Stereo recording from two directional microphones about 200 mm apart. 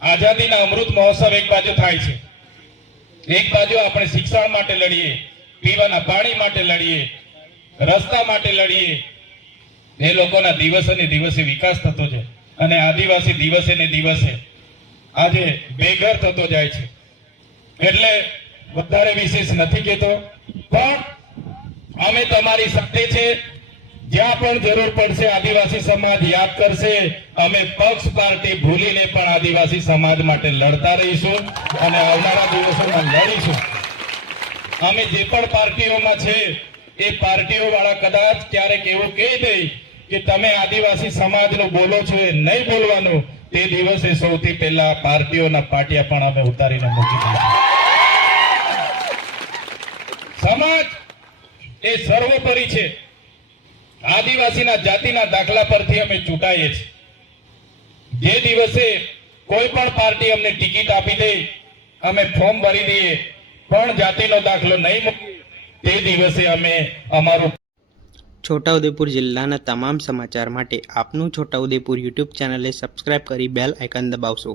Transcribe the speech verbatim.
આઝાદીના અમૃત મહોત્સવ એક બાજુ થાય છે, એક બાજુ આપણે શિક્ષણ માટે લડીએ, પીવાના પાણી માટે લડીએ, રસ્તા માટે લડીએ. એ લોકોના દિવસે ને દિવસે વિકાસ થતો છે અને આદિવાસી દિવસે ને દિવસે આજે બેઘર થતો જાય છે. એટલે વધારે વિશેષ નથી કહેતો, પણ અમે તમારી સાથે છે. જ્યાં પણ જરૂર પડશે આદિવાસી સમાજ યાદ કરશે. અમે પક્ષ પાર્ટી ભૂલીને પણ આદિવાસી સમાજ માટે લડતા રહીશું અને આવનારા દિવસોમાં લડીશું. અમે જે પણ પાર્ટીઓમાં છે એ પાર્ટીઓ વાળા કદાચ ક્યારેક એવું કહી દે કે તમે આદિવાસી સમાજનું બોલો છો એ નહીં બોલવાનું, તે દિવસે સૌથી પહેલા પાર્ટીઓના પાટિયા પણ અમે ઉતારીને મૂકી દીધા. સમાજ એ સર્વોપરી છે. આદિવાસીના જાતિના દાખલા પરથી અમે ચૂંટાઈએ છીએ. જે દિવસે કોઈ પણ પાર્ટી અમને ટિકિટ આપી દે, અમે ફોર્મ ભરી દઈએ, પણ જાતિનો દાખલો નહીં મૂકીએ, તે દિવસે અમે અમારું. છોટાઉદેપુર જિલ્લાના તમામ સમાચાર માટે આપનું છોટાઉદેપુર યુટ્યુબ ચેનલને સબસ્ક્રાઇબ કરી બેલ આઇકન દબાવશો.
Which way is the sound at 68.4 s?
20° right (ahead or behind).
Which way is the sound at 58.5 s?
50° left (ahead or behind).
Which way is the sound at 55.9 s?
55° left (ahead or behind).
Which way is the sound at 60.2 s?
55° left (ahead or behind).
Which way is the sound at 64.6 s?
65° left (ahead or behind).